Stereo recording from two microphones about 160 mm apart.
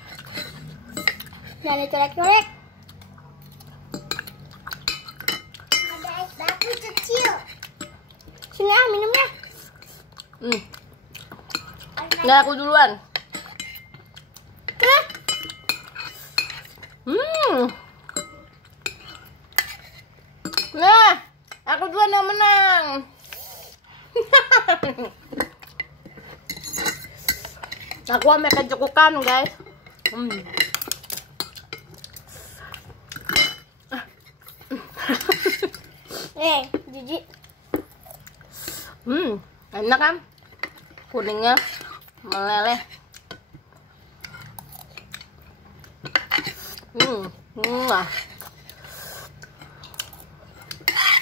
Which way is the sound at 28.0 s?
35° left (ahead or behind).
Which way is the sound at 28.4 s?
20° left (ahead or behind).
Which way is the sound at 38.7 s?
15° left (ahead or behind).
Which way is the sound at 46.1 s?
35° right (ahead or behind).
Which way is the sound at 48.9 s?
20° left (ahead or behind).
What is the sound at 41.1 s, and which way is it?
Speech, 20° left (ahead or behind).